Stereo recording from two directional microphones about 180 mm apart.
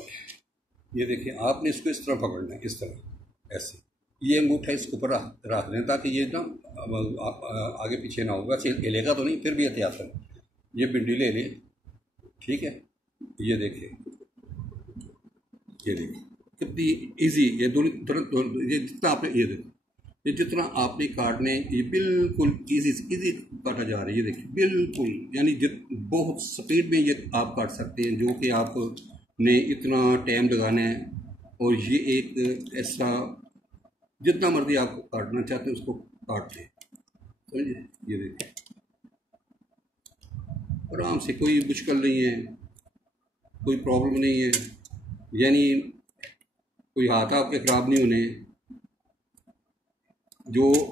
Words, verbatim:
ये देखिए, आपने इसको इस तरह पकड़ना है, इस तरह ऐसे, ये अंगूठा इसके ऊपर रख दें ताकि ये ना आगे पीछे ना होगा। हिलेगा तो नहीं, फिर भी एहतियात करें। ये भिंडी ले लें, ठीक है। ये देखिए, ये देखिए कितनी इजी, ये तुरंत, ये जितना आपने, ये देखो, ये जितना आपने काटने, ये बिल्कुल इजी इजी काटा जा रहा है। ये देखिए बिल्कुल, यानी जित बहुत स्पीड में ये आप काट सकते हैं, जो कि आपने इतना टाइम लगाना है। और ये एक ऐसा, जितना मर्जी आप काटना चाहते हैं उसको काट लें, समझे। ये देखिए आराम से, कोई मुश्किल नहीं है, कोई प्रॉब्लम नहीं है, यानी कोई हाथ आपके ख़राब नहीं होने। जो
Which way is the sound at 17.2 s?
55° right (ahead or behind).